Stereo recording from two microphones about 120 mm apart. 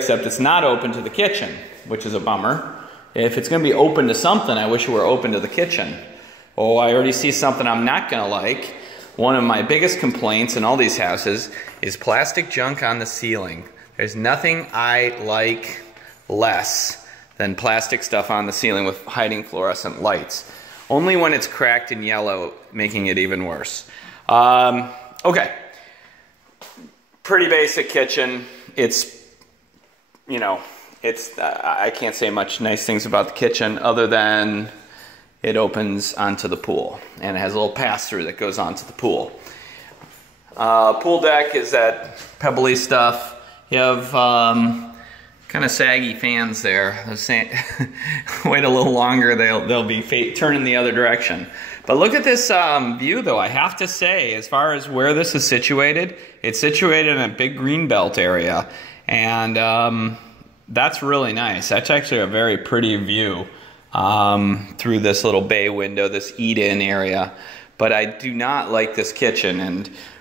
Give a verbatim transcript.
except it's not open to the kitchen, which is a bummer. If it's going to be open to something, I wish it were open to the kitchen. Oh, I already see something I'm not going to like. One of my biggest complaints in all these houses is plastic junk on the ceiling. There's nothing I like less than plastic stuff on the ceiling with hiding fluorescent lights. Only when it's cracked and yellow, making it even worse. Um, okay. Pretty basic kitchen. It's, you know, it's, uh, I can't say much nice things about the kitchen other than it opens onto the pool, and it has a little pass-through that goes onto the pool. Uh, pool deck is that pebbly stuff. You have um, kind of saggy fans there. Wait a little longer, they'll, they'll be turning the other direction. But look at this um, view, though. I have to say, as far as where this is situated, it's situated in a big greenbelt area, and um, that's really nice. That's actually a very pretty view. Um, through this little bay window, this eat-in area. But I do not like this kitchen, and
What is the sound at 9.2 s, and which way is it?
Speech, 35° left (ahead or behind).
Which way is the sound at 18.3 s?
20° left (ahead or behind).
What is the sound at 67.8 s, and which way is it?
Speech, 15° left (ahead or behind).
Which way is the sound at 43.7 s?
40° left (ahead or behind).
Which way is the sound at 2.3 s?
50° left (ahead or behind).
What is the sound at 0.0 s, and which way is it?
A man's voice, 70° left (ahead or behind).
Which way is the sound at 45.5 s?
5° left (ahead or behind).